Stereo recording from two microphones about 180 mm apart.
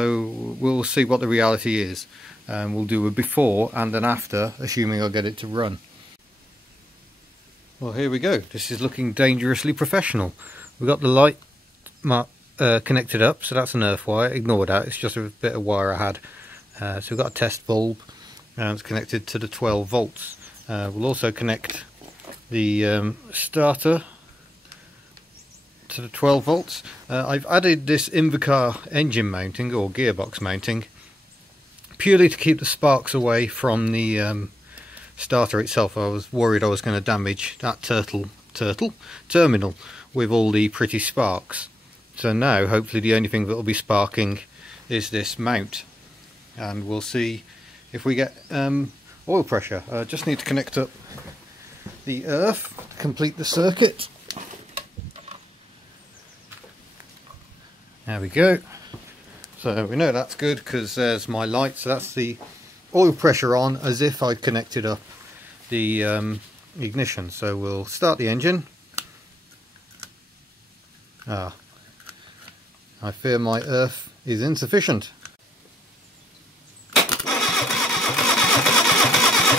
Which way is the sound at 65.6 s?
10° right (ahead or behind).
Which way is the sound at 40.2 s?
5° right (ahead or behind).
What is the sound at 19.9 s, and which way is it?
Speech, 5° right (ahead or behind).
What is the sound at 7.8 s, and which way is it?
Speech, centre (ahead or behind).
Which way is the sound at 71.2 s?
20° right (ahead or behind).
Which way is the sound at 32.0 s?
5° right (ahead or behind).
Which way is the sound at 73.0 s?
20° right (ahead or behind).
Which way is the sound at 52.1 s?
15° right (ahead or behind).